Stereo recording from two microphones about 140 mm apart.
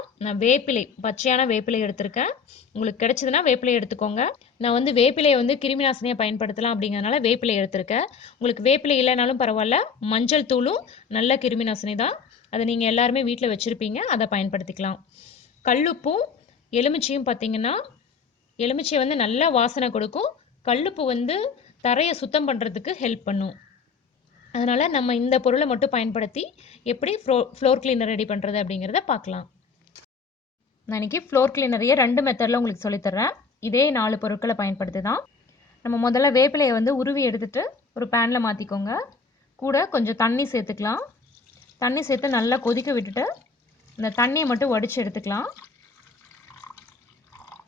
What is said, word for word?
நான் வேப்பிலை பச்சையான வேப்பிலை எடுத்திருக்கேன். உங்களுக்கு கிடைச்சதுன்னா வேப்பிலை எடுத்துக்கோங்க. நான் வந்து வேப்பிலையை வந்து கிருமி நாசினியாக பயன்படுத்தலாம் அப்படிங்கிறதுனால வேப்பிலை எடுத்திருக்கேன். உங்களுக்கு வேப்பிலை இல்லைனாலும் பரவாயில்ல, மஞ்சள் தூளும் நல்ல கிருமி நாசினி தான். அதை நீங்கள் எல்லாருமே வீட்டில் வச்சுருப்பீங்க, அதை பயன்படுத்திக்கலாம். கல்லுப்பும் எலுமிச்சையும் பார்த்தீங்கன்னா, எலுமிச்சை வந்து நல்லா வாசனை கொடுக்கும், கல்லுப்பு வந்து தரையை சுத்தம் பண்ணுறதுக்கு ஹெல்ப் பண்ணும். அதனால் நம்ம இந்த பொருளை மட்டும் பயன்படுத்தி எப்படி ஃப்ளோ ஃப்ளோர் கிளீனர் ரெடி பண்ணுறது அப்படிங்கிறத பார்க்கலாம். நான் இன்றைக்கி ஃப்ளோர் கிளீனரையே ரெண்டு மெத்தடில் உங்களுக்கு சொல்லித்தர்றேன். இதே நாலு பொருட்களை பயன்படுத்தி தான். நம்ம முதல்ல வேப்பிலையை வந்து உருவி எடுத்துகிட்டு ஒரு பேனில் மாற்றிக்கோங்க. கூட கொஞ்சம் தண்ணி சேர்த்துக்கலாம். தண்ணி சேர்த்து நல்லா கொதிக்க விட்டுட்டு இந்த தண்ணியை மட்டும் வடித்து எடுத்துக்கலாம்.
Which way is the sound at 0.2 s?
55° left (ahead or behind).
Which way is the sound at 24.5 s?
50° left (ahead or behind).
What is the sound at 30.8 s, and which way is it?
Speech, 20° left (ahead or behind).